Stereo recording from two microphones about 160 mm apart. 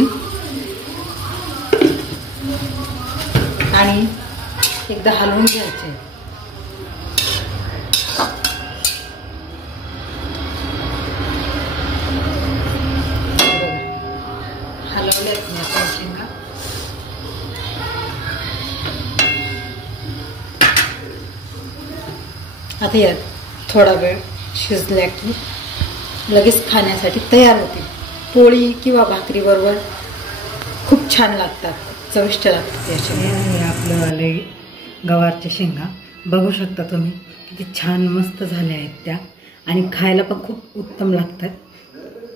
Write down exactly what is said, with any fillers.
आणि एकदा हलवून घ्यायचे. हलवल्यात मी आता शेंगा. आता यात थोडा वेळ शिजल्या की लगेच खाण्यासाठी तयार होते. पोळी किंवा भाकरी बरोबर खूप छान लागतात, चविष्ट लागतात. हे आपलं आले गवारच्या शेंगा बघू शकता तुम्ही किती छान मस्त झाल्या आहेत त्या आणि खायला पण खूप उत्तम लागतात.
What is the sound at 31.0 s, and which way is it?
A woman's voice, 90° left.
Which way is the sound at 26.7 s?
90° left.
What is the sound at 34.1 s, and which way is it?
Speech, 15° left (ahead or behind).